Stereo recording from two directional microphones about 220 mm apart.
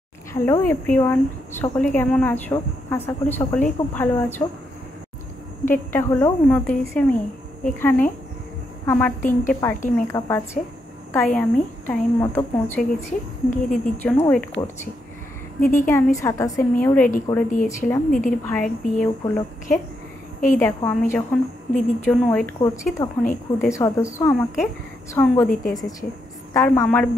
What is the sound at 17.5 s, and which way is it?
Speech, 35° left (ahead or behind).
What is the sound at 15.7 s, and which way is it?
A woman's voice, 10° left (ahead or behind).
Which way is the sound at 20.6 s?
10° left (ahead or behind).